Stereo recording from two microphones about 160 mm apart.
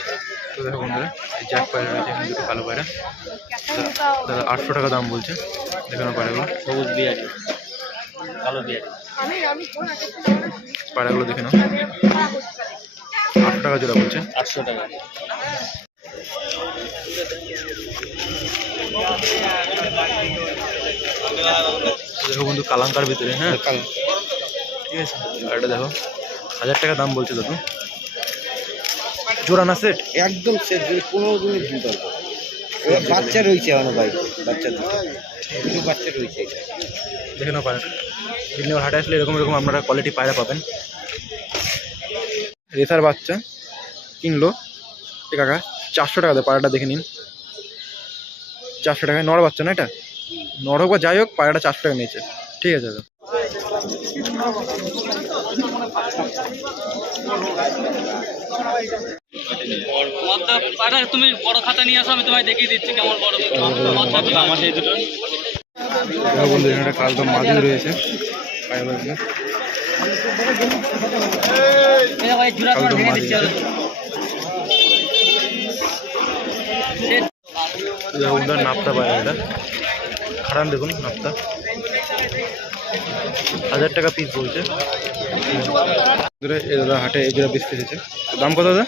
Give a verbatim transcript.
তো দেখো বন্ধুরা এই জ্যাক পায়রা রয়েছে, এখানে দুটো কালো পায়রা, দাদা আটশো টাকা দাম বলছে। এখানে পায়রাগুলো সবুজ বিহারি, কালো বিহারি, পায়রাগুলো দেখে নাও, আটশো টাকা জোড়া বলছে, আটশো টাকা। দেখো বন্ধু কালাঙ্কার ভিতরে, হ্যাঁ ঠিক আছে, আর এটা দেখো হাজার টাকা দাম বলছে দাদু। জোড়া না সেট? একদম সেট, পনেরো দিনের দুধ অল্প, বাচ্চা রয়েছে এখনো বাড়িতে, বাচ্চা দুটো বাচ্চা রয়েছে। দেখে নাও পায়রা, দিল্লির হাটে আসলে এরকম এরকম আপনারা কোয়ালিটি পায়রা পাবেন। রেসার বাচ্চা কিনলো এ কাকা চারশো টাকাতে, পায়রাটা দেখে নিন, চারশো টাকায়। নড় বাচ্চা না এটা, নড় হোক বা যাই হোক পায়রাটা চারশো টাকা নিয়েছে, ঠিক আছে দাদা। তুমি বড় খাতা নিয়ে আসো, আমি তোমায় দেখিয়ে দিচ্ছি কেমন বড় আমার এই দুটো। বন্ধু এখানে কালদম মাদি রয়েছে, নাপতা পায়রা, এটা খারান দেখুন নাপতা, হাজার টাকা পিস বলছে। দাদা হাটে এই জোড়া পিস পেয়েছে, দাম কত দাদা?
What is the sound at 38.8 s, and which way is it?
Speech, 10° left (ahead or behind).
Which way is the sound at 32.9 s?
70° right (ahead or behind).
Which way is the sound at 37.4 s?
15° left (ahead or behind).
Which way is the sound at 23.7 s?
60° right (ahead or behind).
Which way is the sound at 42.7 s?
10° right (ahead or behind).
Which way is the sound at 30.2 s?
65° right (ahead or behind).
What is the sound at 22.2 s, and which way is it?
Speech, 10° left (ahead or behind).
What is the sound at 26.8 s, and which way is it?
Speech, 15° left (ahead or behind).